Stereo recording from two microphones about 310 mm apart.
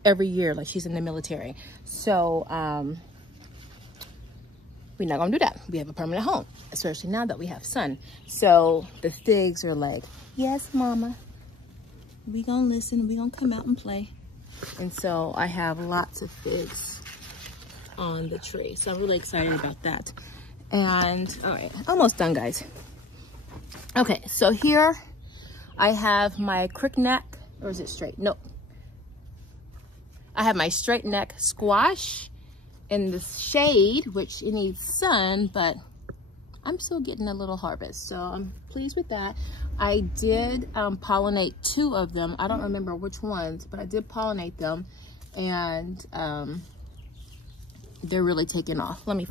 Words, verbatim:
every year, like she's in the military. So um, we're not gonna do that. We have a permanent home, especially now that we have Sun. So the Figs are like, yes, mama, we gonna listen, we gonna come out and play. And so I have lots of Figs on the tree. So I'm really excited about that. And all right, almost done, guys. Okay, so here I have my crick neck, or is it straight? No. I have my straight neck squash in the shade, which it needs sun, but I'm still getting a little harvest. So I'm pleased with that. I did um, pollinate two of them. I don't remember which ones, but I did pollinate them, and um, they're really taking off. Let me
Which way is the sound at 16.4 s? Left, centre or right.
Centre.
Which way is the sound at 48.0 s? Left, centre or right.
Centre.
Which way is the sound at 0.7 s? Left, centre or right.
Centre.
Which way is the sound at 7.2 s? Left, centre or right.
Centre.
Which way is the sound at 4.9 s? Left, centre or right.
Centre.